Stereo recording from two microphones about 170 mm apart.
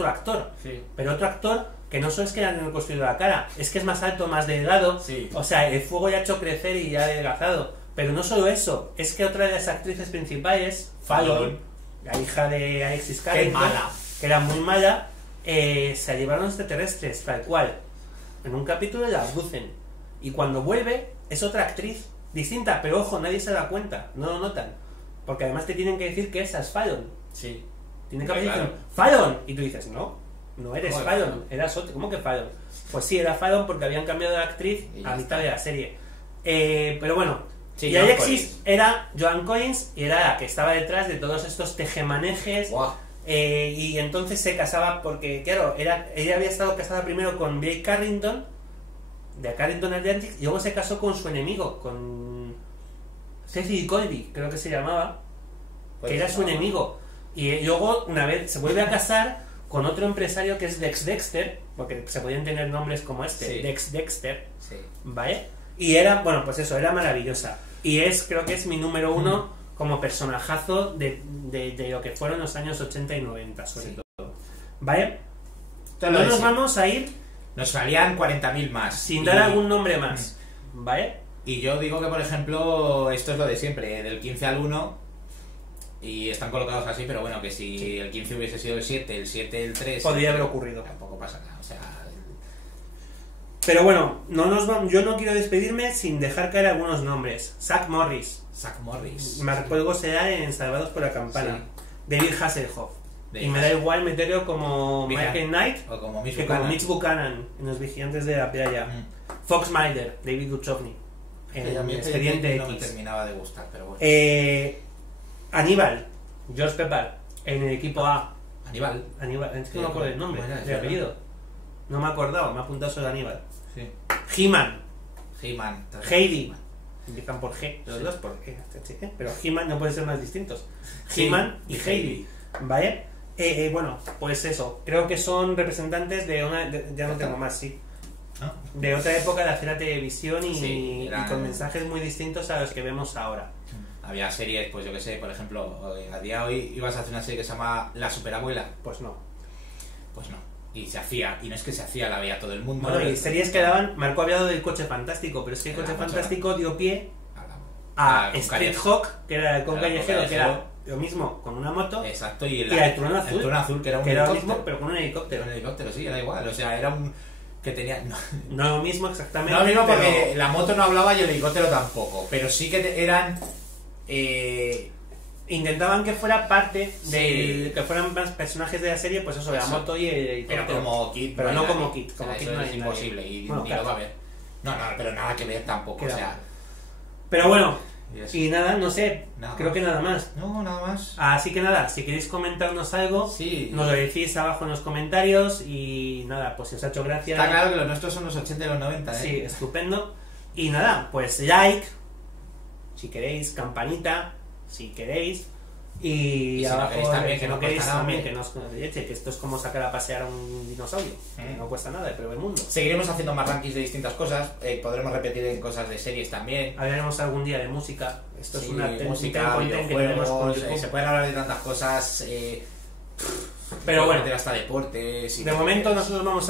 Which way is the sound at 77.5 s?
10° left (ahead or behind).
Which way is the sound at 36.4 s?
10° right (ahead or behind).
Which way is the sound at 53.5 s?
10° right (ahead or behind).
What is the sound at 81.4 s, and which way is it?
Speech, 10° left (ahead or behind).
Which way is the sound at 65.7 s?
15° right (ahead or behind).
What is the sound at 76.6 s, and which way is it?
Speech, 10° right (ahead or behind).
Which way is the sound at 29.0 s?
10° right (ahead or behind).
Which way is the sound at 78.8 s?
15° right (ahead or behind).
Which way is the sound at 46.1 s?
15° right (ahead or behind).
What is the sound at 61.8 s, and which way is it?
Speech, 10° right (ahead or behind).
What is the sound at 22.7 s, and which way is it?
Speech, 10° right (ahead or behind).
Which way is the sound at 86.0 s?
10° left (ahead or behind).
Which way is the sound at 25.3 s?
10° right (ahead or behind).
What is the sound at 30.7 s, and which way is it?
Speech, 10° right (ahead or behind).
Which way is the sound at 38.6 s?
10° right (ahead or behind).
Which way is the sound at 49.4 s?
10° right (ahead or behind).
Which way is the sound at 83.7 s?
10° left (ahead or behind).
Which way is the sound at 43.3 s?
15° right (ahead or behind).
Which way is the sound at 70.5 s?
5° right (ahead or behind).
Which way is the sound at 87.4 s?
10° left (ahead or behind).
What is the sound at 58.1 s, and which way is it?
Speech, 10° right (ahead or behind).